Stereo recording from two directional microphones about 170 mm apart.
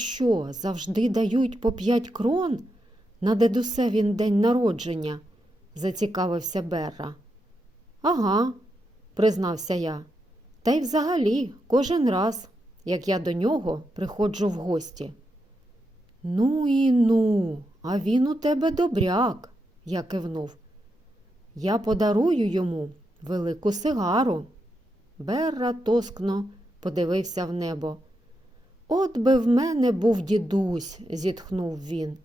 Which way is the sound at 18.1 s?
25° right (ahead or behind).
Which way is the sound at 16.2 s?
30° right (ahead or behind).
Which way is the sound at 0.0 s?
25° right (ahead or behind).